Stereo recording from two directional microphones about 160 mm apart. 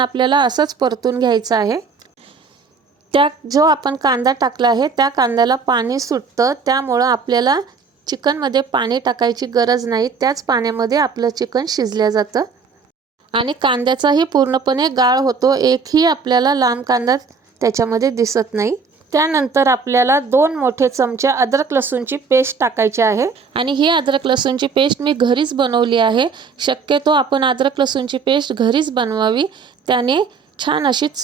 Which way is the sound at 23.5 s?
30° right (ahead or behind).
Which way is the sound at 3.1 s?
30° right (ahead or behind).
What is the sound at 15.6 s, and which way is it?
A woman's voice, 25° right (ahead or behind).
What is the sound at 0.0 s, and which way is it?
A woman's voice, 30° right (ahead or behind).